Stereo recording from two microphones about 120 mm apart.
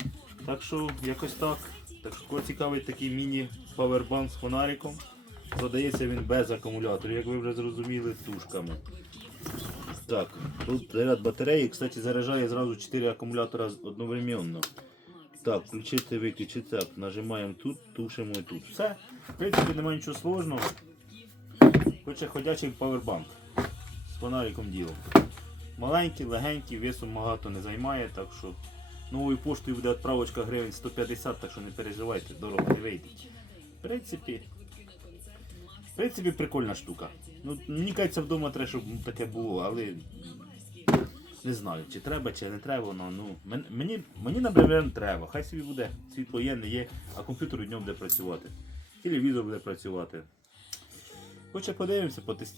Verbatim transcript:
Так що, якось так. Так що, кого цікавить такий міні-павербанк з фонариком, продається він без акумуляторів, як ви вже зрозуміли, тушками. Так, тут заряд батареї, кстати, заряджає зразу чотири акумулятора одновременно. Так, включити, виключити, так, нажимаємо тут, тушимо і тут. Все, в принципі, немає нічого сложного. Хоче ходячий павербанк з фонариком ділом. Маленький, легенький, весом багато не займає, так що новою поштою буде відправочка гривень сто п'ятдесят, так що не переживайте, дорого не вийде. В принципі, в принципі, прикольна штука. Ну, мені кажеться, вдома треба, щоб таке було, але не знаю, чи треба, чи не треба воно. Ну, мені, мені, наприклад, треба. Хай собі буде, світло є, не є, а комп'ютер днем буде працювати. Телевізор буде працювати. Хоче подивимося, потестуємо.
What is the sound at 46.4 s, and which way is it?
Speech, 25° left (ahead or behind).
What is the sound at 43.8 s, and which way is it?
Speech, 20° left (ahead or behind).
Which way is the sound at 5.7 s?
35° left (ahead or behind).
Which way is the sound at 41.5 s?
30° left (ahead or behind).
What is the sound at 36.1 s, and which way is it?
Speech, 25° left (ahead or behind).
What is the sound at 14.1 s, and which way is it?
Speech, 15° left (ahead or behind).